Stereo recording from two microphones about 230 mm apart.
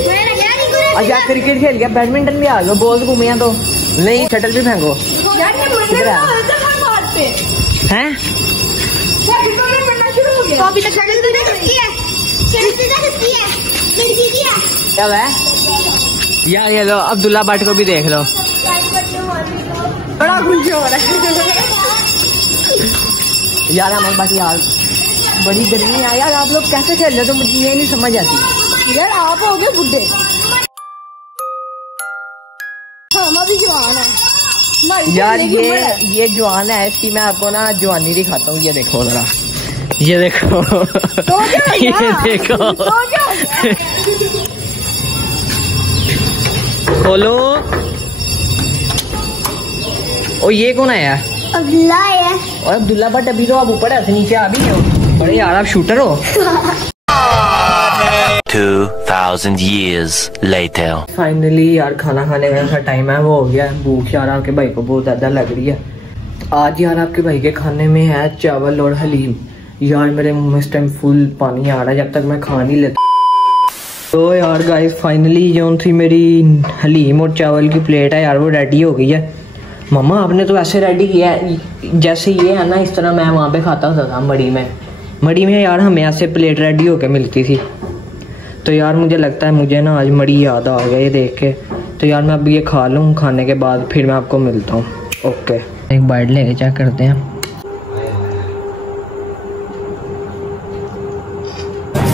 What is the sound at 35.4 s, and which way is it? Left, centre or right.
Speech, centre.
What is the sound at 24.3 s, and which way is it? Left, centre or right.
Speech, left.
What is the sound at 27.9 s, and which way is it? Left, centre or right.
Speech, centre.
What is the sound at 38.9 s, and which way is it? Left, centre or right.
Jingle bell, centre.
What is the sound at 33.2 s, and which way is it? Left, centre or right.
Jingle, centre.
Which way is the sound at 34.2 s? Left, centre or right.
Right.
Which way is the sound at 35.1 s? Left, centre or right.
Centre.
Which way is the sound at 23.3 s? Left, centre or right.
Centre.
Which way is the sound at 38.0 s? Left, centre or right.
Centre.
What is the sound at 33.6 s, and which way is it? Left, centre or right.
Speech, centre.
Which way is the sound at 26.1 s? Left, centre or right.
Centre.